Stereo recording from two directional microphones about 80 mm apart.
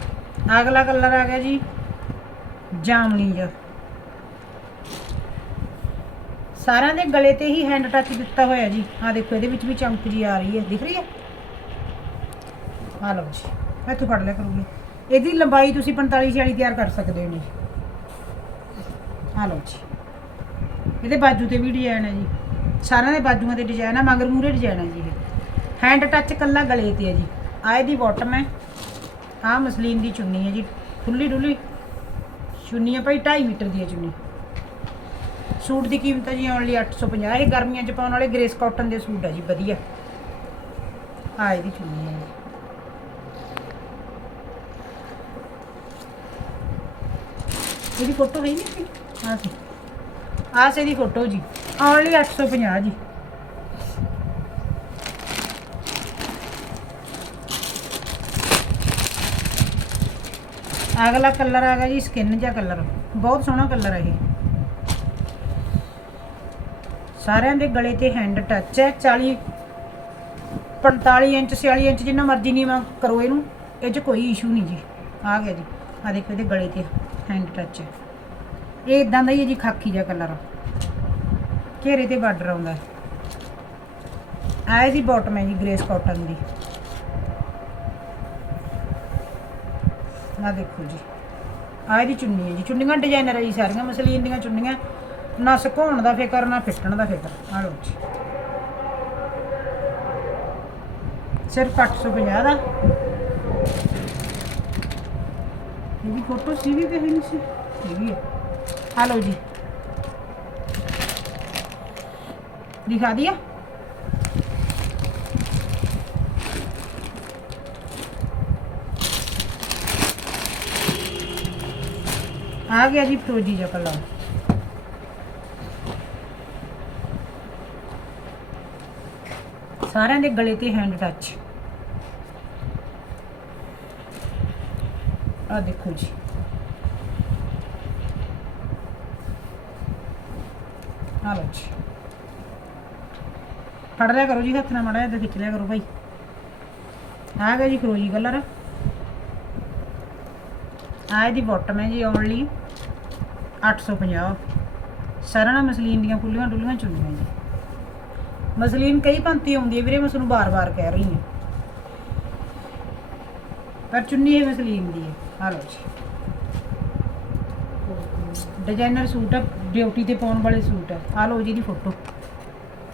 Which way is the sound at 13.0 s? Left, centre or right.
Right.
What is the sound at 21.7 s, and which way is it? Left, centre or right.
Speech, centre.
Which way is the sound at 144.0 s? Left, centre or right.
Centre.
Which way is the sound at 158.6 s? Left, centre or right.
Right.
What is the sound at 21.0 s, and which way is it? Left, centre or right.
Speech, centre.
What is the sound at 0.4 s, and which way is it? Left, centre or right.
A woman's voice, right.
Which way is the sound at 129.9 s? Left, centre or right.
Right.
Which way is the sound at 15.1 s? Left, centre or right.
Right.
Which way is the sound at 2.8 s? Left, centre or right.
Right.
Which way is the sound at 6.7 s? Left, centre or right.
Centre.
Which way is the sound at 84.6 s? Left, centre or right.
Right.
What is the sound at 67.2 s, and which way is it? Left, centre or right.
A woman's voice, right.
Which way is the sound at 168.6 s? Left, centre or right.
Centre.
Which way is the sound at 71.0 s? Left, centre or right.
Right.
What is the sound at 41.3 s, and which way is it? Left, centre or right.
Speech, centre.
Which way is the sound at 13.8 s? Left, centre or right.
Right.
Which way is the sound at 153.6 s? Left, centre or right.
Centre.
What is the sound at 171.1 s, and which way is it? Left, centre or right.
A woman's voice, centre.